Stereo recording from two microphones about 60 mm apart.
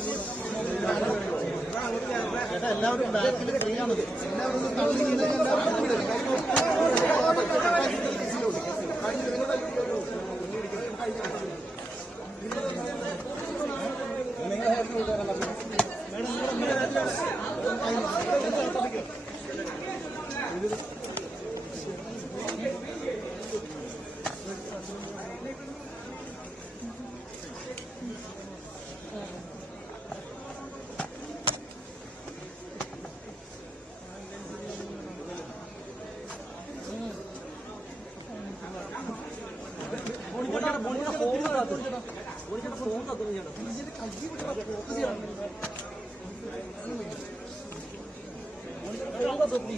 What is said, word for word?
എല്ലാവരും ബാക്കിൽ ഫ്രീയാണത്. എല്ലാവരും ഫോൺ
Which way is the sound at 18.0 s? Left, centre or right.
Left.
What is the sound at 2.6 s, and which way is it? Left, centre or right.
Speech, centre.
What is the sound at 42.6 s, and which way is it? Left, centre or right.
Speech, centre.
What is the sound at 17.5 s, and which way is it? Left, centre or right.
Chatter, left.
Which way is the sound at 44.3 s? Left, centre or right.
Left.